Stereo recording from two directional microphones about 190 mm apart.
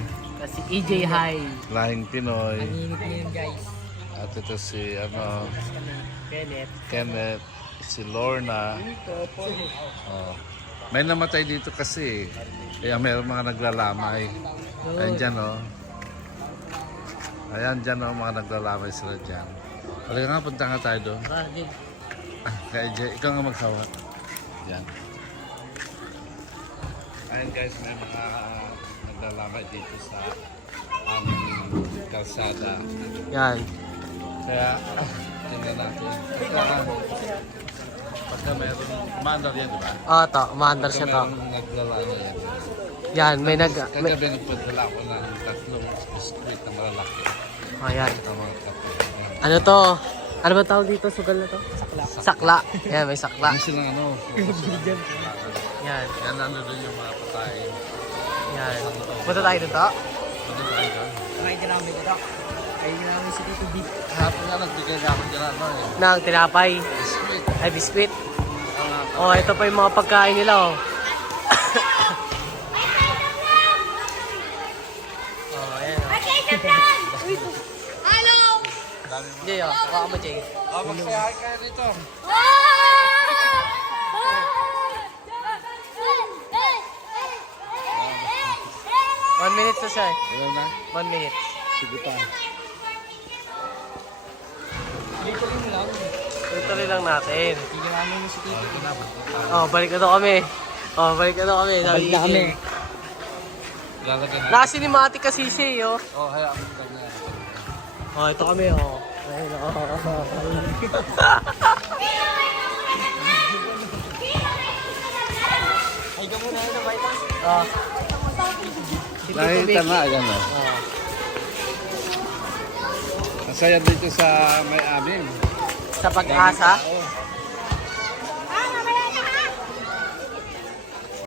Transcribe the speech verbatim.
Kasi E J High. Lahing Pinoy. Ang init ngayon guys. At ito si ano, Kenneth. Kenneth. Si Lorna. Oh. May namatay dito kasi. Kaya mayroong mga naglalamay. Ayan dyan o. Oh. Ayan dyan o, oh, mga naglalamay sila dyan. Halika nga, punta nga tayo doon. Kaya Jay, ikaw nga magsawa. Yan. Ayan guys, may mga uh, naglalamay dito sa aming um, kalsada. Yan. Kaya, uh, tingnan natin. Pagka, pagka mayroon, umaandar yan, diba? Oo, to, umaandar siya to. Pagka mayroon naglalamay yan. Yan, may nag... Kagabi nagpadala ko ng tatlong street na malalaki. Ayan. Ano to? Ano ba tawag dito? Sugal na to? Sakla. Sakla. Yan, may sakla. Yan silang ano. Yan. Yan, nando doon yung mga patay. Yan. Punta tayo dito? Punta tayo doon. Kumain din namin dito. Kain din namin si Tito B. Hapon nga, nagbigay na ako dyan ano eh. Nang tinapay? Biskuit. Ay, biskuit. Oh, ito pa yung mga pagkain nila oh. Oh, ayan oh. Jay, oh. Baka mo, Jay. Oh, magsayahay kayo dito. One minute to say. Ilan na? One minute. Sige pa. Tuloy-tuloy mo lang. Tuloy-tuloy lang natin. Sige namin mo si Tito. Oh, balik na daw kami. Oh, balik na daw kami. Balik na kami. Naka-cinematic kasi siya, oh. Oh, hayaan mo ka na. Oh, ito kami, oh. Ayun, oh. Ay, ka muna, ano ba ito? Oh. Nakita nga, yan, oh. Masaya dito sa may amin. Sa Pag-asa? Oo.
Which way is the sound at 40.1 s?
20° left (ahead or behind).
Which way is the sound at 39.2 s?
35° left (ahead or behind).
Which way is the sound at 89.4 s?
15° left (ahead or behind).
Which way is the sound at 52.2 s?
15° left (ahead or behind).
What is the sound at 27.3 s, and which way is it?
Speech, 55° left (ahead or behind).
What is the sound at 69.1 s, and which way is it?
Speech, 10° left (ahead or behind).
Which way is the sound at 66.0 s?
15° left (ahead or behind).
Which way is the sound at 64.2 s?
20° left (ahead or behind).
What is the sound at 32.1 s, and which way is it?
Speech, 55° left (ahead or behind).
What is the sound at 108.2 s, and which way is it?
Speech, 45° left (ahead or behind).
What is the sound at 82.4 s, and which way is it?
Singing, centre (ahead or behind).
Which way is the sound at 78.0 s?
40° right (ahead or behind).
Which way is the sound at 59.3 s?
10° left (ahead or behind).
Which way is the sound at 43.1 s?
20° left (ahead or behind).